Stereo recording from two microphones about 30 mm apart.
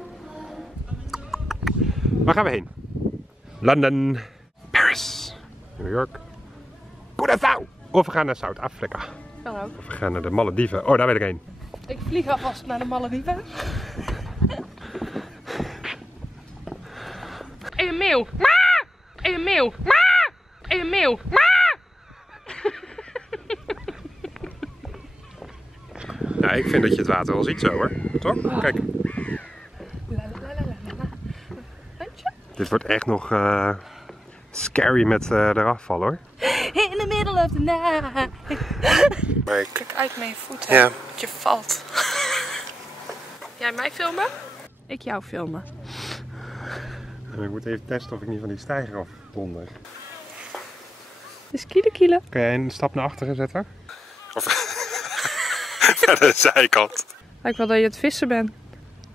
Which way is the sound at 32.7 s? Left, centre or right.
Left.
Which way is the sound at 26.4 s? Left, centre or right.
Centre.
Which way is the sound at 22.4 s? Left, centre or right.
Left.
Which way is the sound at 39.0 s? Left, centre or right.
Right.